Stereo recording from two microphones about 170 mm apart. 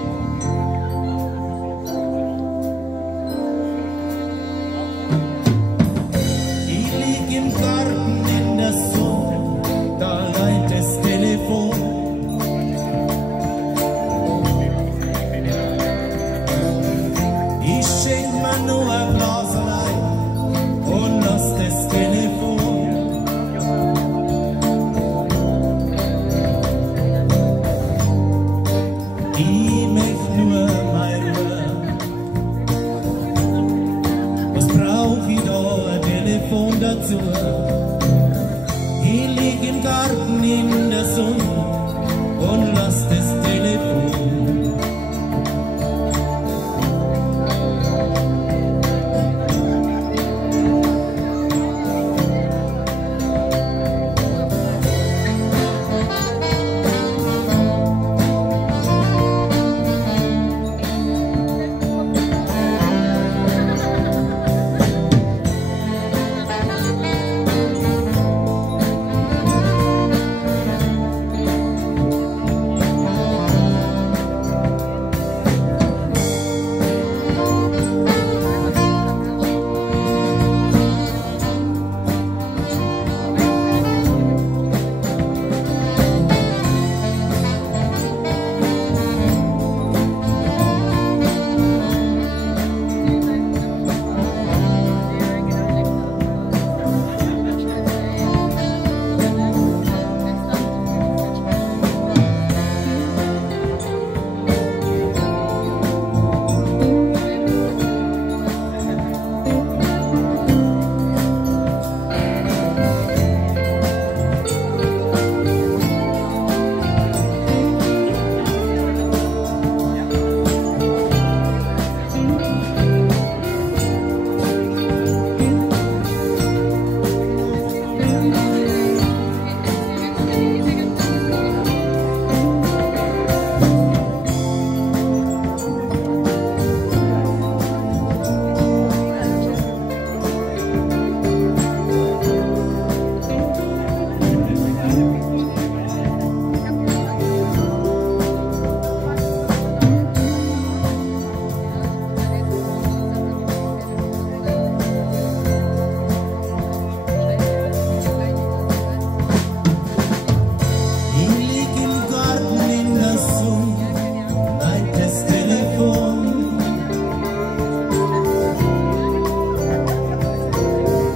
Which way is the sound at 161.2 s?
25° right (ahead or behind).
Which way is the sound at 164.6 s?
25° right (ahead or behind).